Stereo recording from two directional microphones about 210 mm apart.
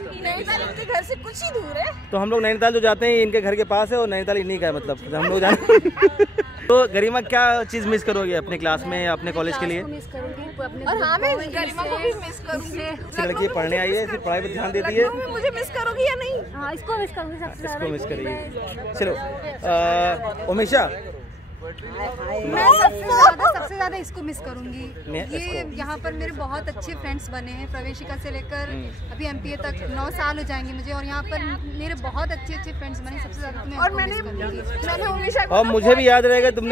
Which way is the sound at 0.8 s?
15° right (ahead or behind).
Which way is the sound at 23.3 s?
15° left (ahead or behind).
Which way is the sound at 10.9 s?
20° right (ahead or behind).